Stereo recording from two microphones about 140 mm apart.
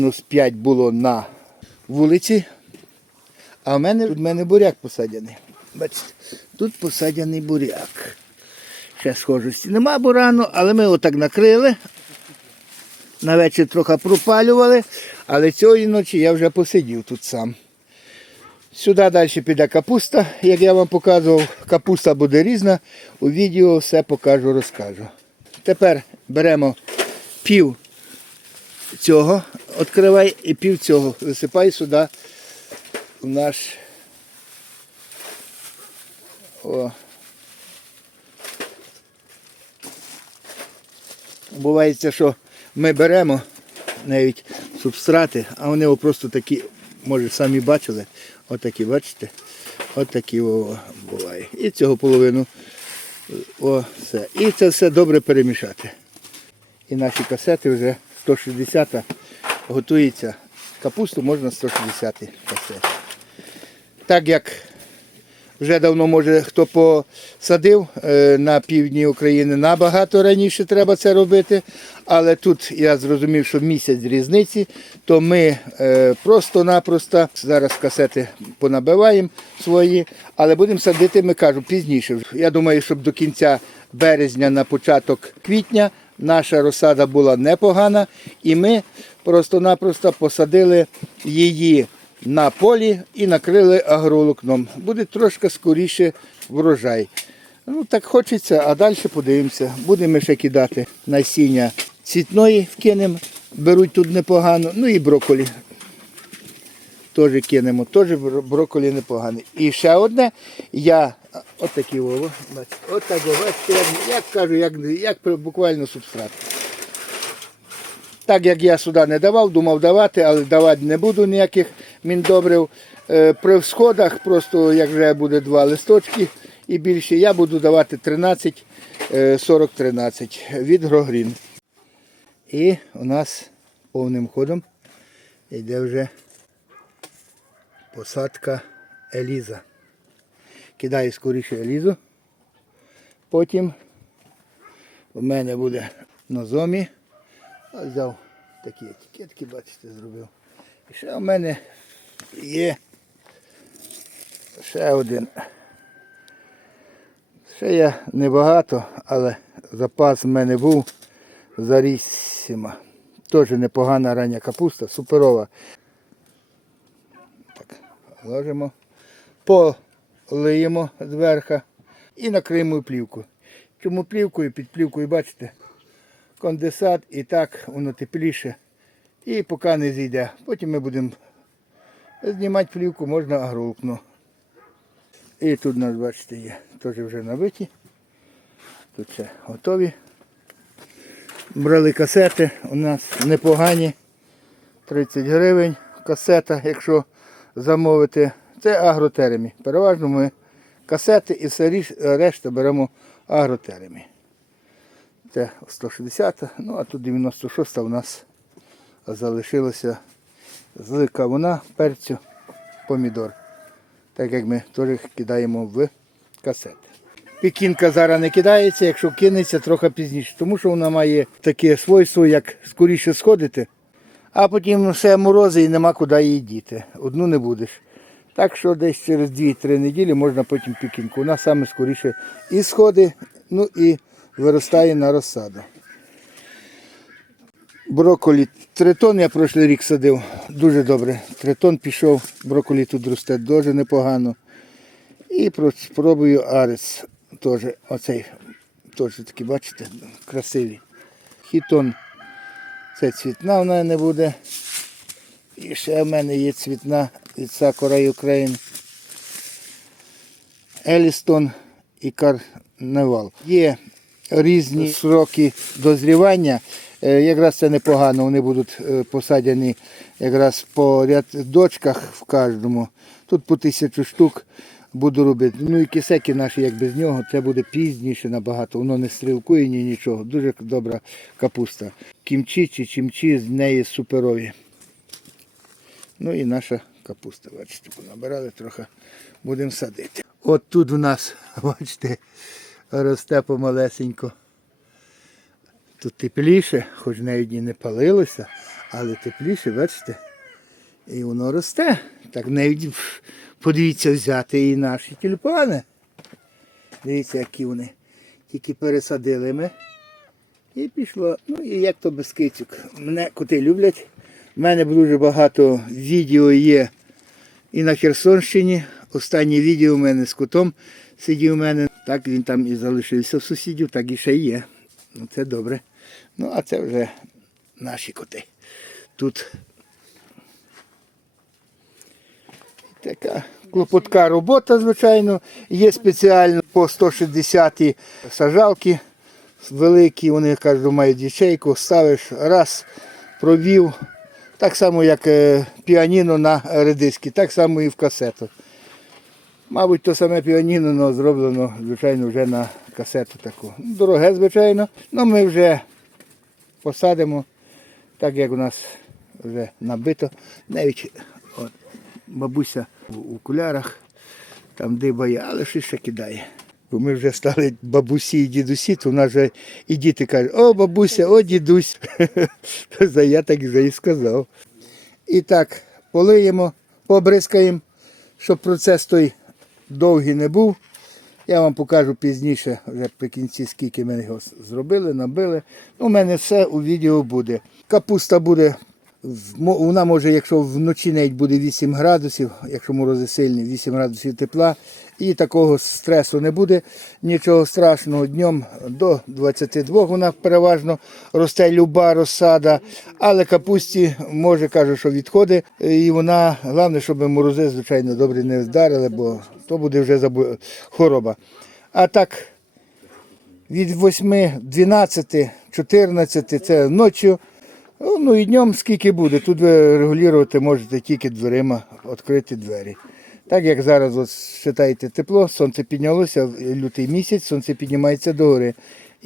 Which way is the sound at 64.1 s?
Centre (ahead or behind).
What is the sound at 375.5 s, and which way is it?
Speech, 25° left (ahead or behind).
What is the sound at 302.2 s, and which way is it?
Speech, centre (ahead or behind).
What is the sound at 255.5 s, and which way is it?
Speech, centre (ahead or behind).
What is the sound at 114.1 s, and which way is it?
Speech, 20° left (ahead or behind).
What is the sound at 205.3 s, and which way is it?
Speech, 10° left (ahead or behind).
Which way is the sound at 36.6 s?
10° left (ahead or behind).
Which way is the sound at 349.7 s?
10° left (ahead or behind).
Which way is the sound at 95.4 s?
5° left (ahead or behind).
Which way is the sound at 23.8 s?
10° left (ahead or behind).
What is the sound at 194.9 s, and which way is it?
Speech, 10° left (ahead or behind).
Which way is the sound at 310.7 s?
20° left (ahead or behind).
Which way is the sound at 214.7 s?
5° left (ahead or behind).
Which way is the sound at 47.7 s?
Centre (ahead or behind).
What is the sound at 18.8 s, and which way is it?
Speech, 5° left (ahead or behind).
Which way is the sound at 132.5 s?
10° left (ahead or behind).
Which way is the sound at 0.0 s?
20° right (ahead or behind).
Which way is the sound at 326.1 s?
Centre (ahead or behind).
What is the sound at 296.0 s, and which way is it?
Speech, 5° right (ahead or behind).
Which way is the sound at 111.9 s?
15° left (ahead or behind).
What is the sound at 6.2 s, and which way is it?
Speech, 30° right (ahead or behind).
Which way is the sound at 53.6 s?
Centre (ahead or behind).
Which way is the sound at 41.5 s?
Centre (ahead or behind).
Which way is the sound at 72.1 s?
Centre (ahead or behind).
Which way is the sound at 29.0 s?
5° right (ahead or behind).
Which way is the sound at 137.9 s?
Centre (ahead or behind).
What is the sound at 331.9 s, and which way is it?
Walk, 15° left (ahead or behind).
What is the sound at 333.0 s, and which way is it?
Speech, 10° left (ahead or behind).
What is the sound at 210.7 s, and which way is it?
Speech, 15° left (ahead or behind).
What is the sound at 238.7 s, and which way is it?
Speech, 5° left (ahead or behind).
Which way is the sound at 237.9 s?
5° left (ahead or behind).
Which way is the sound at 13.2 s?
15° right (ahead or behind).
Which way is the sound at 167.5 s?
5° left (ahead or behind).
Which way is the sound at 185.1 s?
15° left (ahead or behind).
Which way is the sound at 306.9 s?
20° left (ahead or behind).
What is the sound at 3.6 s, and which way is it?
Speech, 5° left (ahead or behind).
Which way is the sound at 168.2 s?
5° left (ahead or behind).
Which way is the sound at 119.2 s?
5° left (ahead or behind).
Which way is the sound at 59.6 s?
Centre (ahead or behind).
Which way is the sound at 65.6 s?
Centre (ahead or behind).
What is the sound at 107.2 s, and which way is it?
Speech, centre (ahead or behind).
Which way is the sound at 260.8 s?
Centre (ahead or behind).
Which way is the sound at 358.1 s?
10° left (ahead or behind).